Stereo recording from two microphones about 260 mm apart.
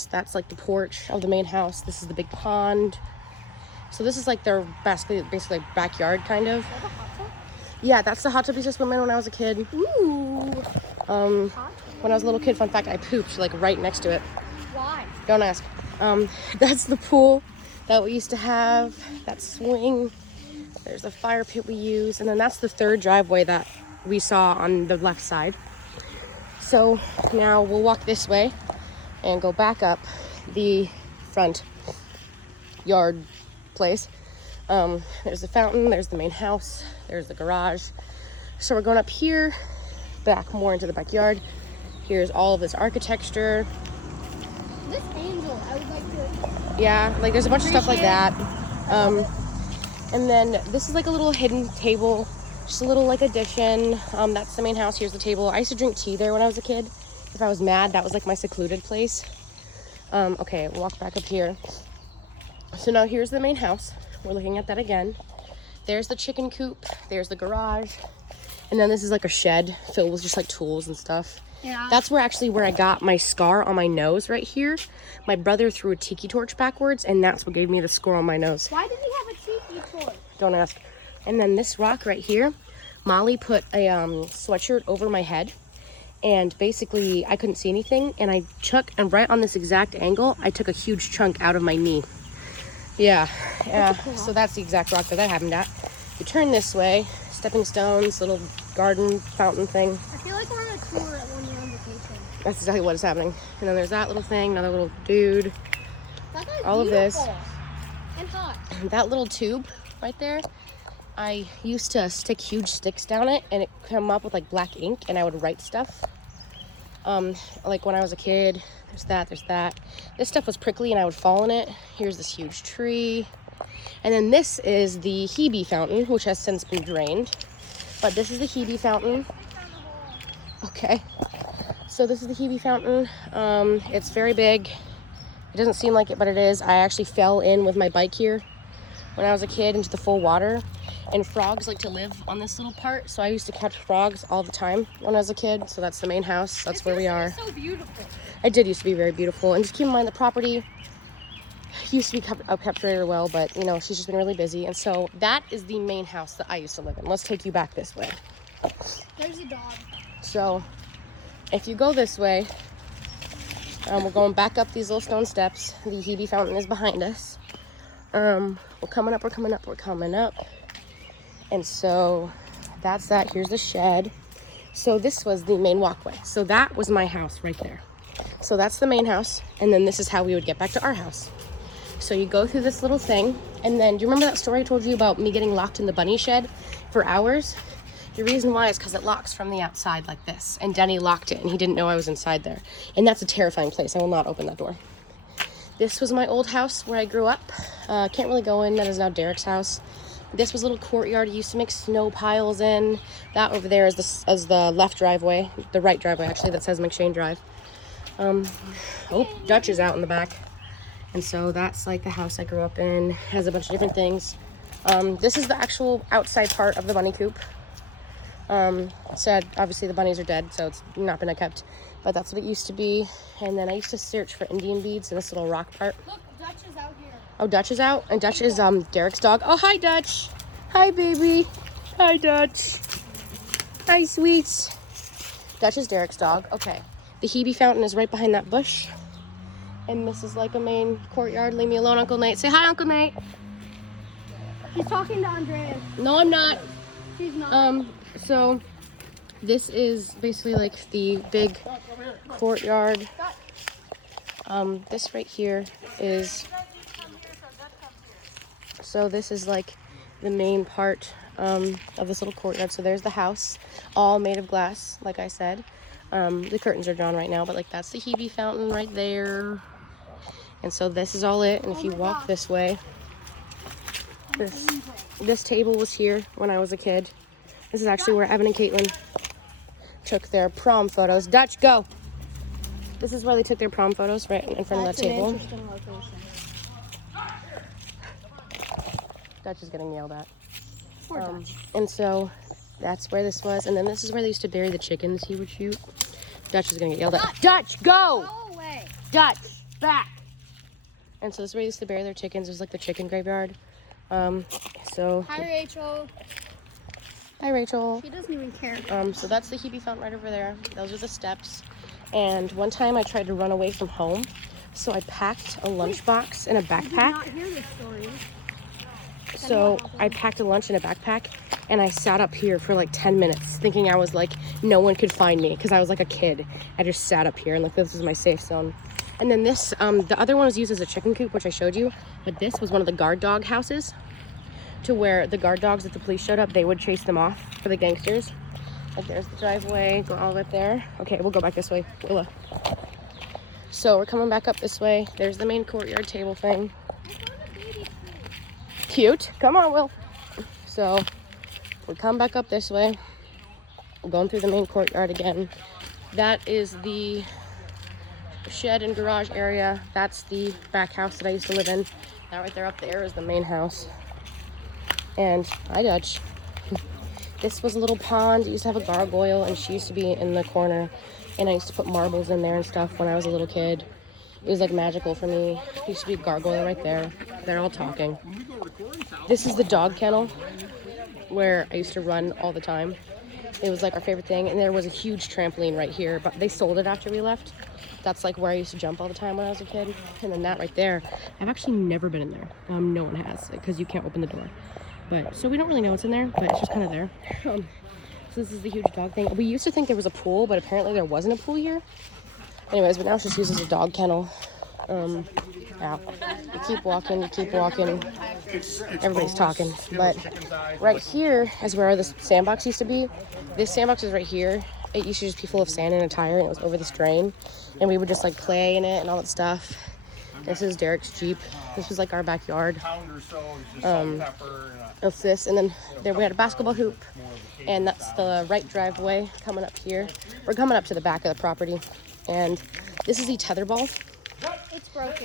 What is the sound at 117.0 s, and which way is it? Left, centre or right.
Speech, centre.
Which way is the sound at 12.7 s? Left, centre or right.
Centre.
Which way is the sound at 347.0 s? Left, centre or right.
Centre.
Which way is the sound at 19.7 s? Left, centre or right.
Right.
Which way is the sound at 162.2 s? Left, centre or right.
Centre.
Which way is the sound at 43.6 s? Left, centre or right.
Centre.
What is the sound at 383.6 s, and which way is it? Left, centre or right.
Speech, right.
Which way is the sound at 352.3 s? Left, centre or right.
Centre.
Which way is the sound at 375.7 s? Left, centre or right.
Centre.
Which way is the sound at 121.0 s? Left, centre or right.
Right.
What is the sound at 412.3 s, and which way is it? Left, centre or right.
Speech, centre.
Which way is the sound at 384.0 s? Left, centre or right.
Right.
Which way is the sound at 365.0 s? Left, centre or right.
Centre.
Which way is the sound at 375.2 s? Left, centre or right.
Centre.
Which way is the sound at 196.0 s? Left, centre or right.
Centre.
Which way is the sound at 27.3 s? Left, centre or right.
Centre.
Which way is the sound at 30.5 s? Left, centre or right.
Centre.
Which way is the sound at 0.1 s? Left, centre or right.
Centre.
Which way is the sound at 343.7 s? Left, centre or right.
Centre.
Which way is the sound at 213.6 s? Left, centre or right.
Centre.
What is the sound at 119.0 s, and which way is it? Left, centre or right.
Speech, centre.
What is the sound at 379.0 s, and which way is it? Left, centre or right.
Speech, centre.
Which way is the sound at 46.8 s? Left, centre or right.
Centre.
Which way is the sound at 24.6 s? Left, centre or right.
Left.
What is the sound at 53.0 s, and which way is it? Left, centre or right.
Speech, centre.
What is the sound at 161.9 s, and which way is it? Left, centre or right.
Speech, centre.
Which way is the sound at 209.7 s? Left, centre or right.
Centre.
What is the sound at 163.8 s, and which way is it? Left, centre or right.
Speech, centre.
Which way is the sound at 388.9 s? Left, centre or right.
Right.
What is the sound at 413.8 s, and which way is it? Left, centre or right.
Speech, centre.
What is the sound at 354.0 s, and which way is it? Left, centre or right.
Speech, right.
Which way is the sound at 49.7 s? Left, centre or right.
Centre.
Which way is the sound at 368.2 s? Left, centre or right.
Centre.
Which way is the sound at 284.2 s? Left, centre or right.
Centre.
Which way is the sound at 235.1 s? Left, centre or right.
Centre.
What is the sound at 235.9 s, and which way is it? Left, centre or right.
Speech, centre.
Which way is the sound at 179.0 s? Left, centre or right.
Centre.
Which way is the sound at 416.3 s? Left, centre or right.
Right.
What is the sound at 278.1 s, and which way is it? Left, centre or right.
Speech, left.